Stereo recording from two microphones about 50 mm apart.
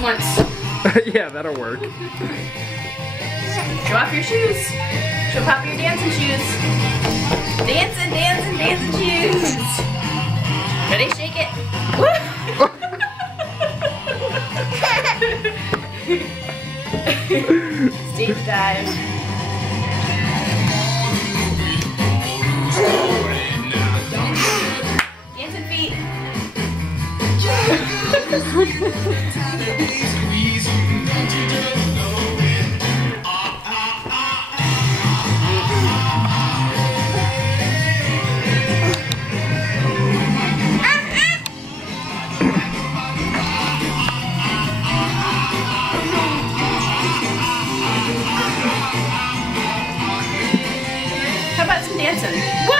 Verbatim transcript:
Once. Yeah, that'll work. Show off your shoes. Show Papa your dancing shoes. Dancing, dancing, dancing shoes. Ready? Shake it. Stage dive. Dancing feet. How about some dancing?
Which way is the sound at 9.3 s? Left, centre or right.
Centre.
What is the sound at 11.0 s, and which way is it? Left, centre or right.
Speech, centre.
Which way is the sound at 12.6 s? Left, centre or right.
Centre.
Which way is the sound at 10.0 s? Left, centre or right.
Left.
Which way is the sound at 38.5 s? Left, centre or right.
Left.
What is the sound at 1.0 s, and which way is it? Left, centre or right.
Speech, centre.